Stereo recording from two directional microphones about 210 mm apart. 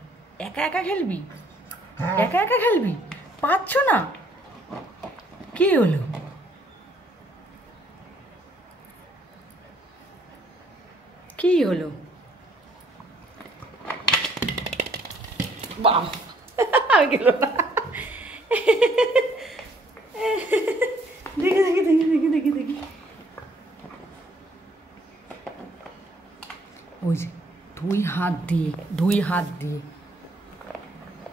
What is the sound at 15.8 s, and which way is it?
Speech, 25° right (ahead or behind).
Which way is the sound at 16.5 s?
10° right (ahead or behind).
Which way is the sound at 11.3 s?
5° left (ahead or behind).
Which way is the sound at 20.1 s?
5° right (ahead or behind).